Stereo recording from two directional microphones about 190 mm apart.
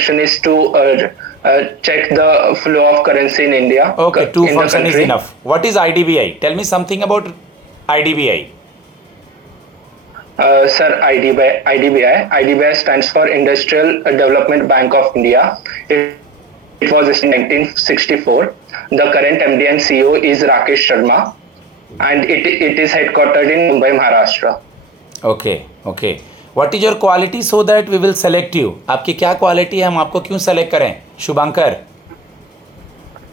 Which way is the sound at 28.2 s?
20° left (ahead or behind).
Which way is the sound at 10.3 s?
60° right (ahead or behind).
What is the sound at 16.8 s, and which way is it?
Speech, 60° right (ahead or behind).